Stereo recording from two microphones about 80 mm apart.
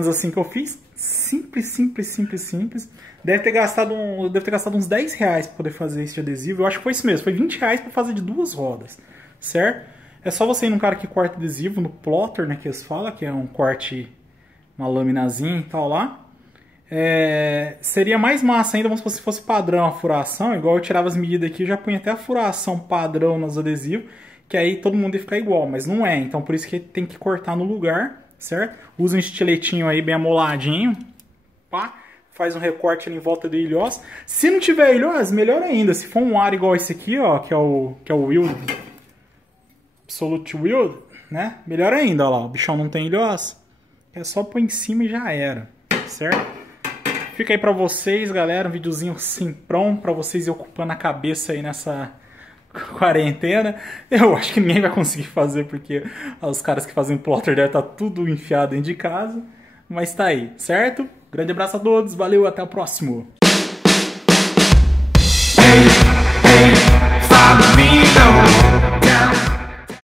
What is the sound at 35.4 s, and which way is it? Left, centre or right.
Speech, right.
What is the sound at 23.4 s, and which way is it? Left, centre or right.
Speech, centre.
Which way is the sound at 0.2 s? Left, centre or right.
Right.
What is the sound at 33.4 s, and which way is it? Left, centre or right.
Speech, centre.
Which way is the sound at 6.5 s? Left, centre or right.
Centre.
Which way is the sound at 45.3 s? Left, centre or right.
Right.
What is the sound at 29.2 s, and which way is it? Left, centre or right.
Speech, centre.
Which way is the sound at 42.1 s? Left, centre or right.
Right.